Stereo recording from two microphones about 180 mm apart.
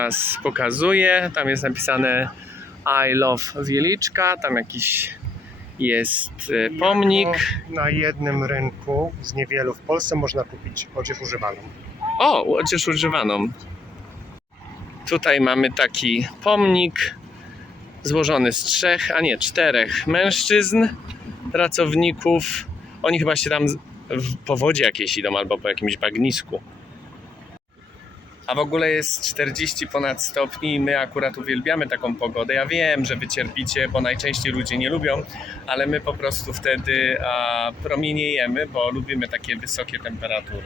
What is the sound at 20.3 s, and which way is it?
Speech, 5° left (ahead or behind).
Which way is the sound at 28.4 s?
Centre (ahead or behind).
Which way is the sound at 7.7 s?
30° right (ahead or behind).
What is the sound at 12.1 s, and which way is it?
Speech, centre (ahead or behind).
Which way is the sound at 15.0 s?
Centre (ahead or behind).